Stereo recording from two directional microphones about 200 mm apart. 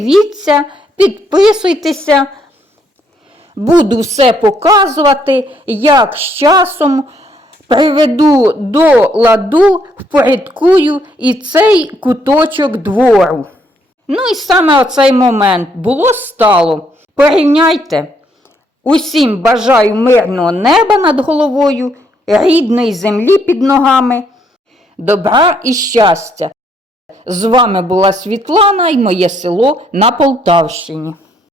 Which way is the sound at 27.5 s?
25° right (ahead or behind).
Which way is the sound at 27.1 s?
35° right (ahead or behind).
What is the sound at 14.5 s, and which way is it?
Speech, 15° right (ahead or behind).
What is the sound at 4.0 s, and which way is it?
Speech, 30° right (ahead or behind).